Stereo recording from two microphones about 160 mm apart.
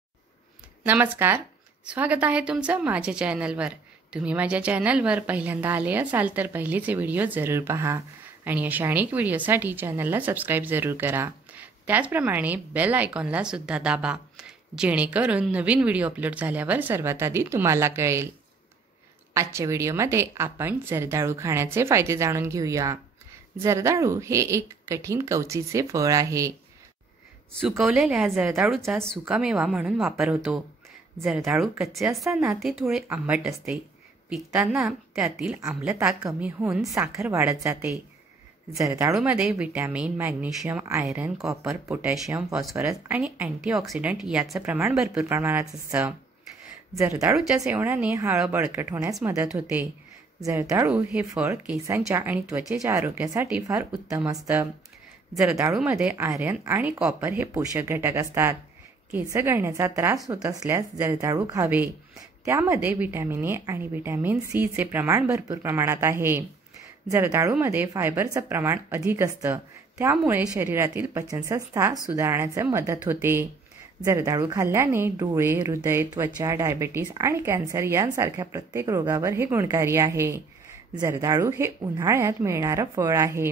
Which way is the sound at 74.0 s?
15° right (ahead or behind).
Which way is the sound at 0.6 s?
10° right (ahead or behind).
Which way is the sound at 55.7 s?
5° right (ahead or behind).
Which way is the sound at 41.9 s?
10° right (ahead or behind).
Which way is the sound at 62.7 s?
10° right (ahead or behind).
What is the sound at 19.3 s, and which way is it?
A woman's voice, 20° right (ahead or behind).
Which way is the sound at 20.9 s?
15° right (ahead or behind).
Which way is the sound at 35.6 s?
15° right (ahead or behind).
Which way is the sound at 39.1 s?
5° right (ahead or behind).